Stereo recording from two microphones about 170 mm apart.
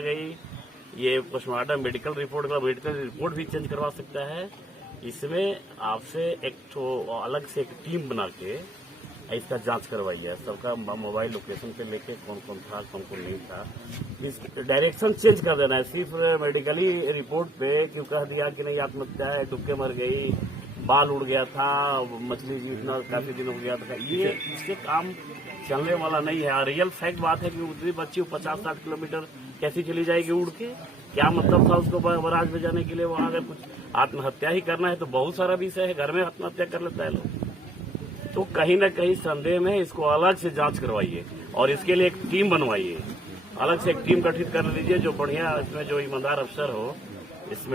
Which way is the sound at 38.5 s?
Centre (ahead or behind).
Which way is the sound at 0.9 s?
Centre (ahead or behind).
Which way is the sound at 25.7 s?
5° right (ahead or behind).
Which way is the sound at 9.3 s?
10° right (ahead or behind).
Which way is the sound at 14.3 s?
20° right (ahead or behind).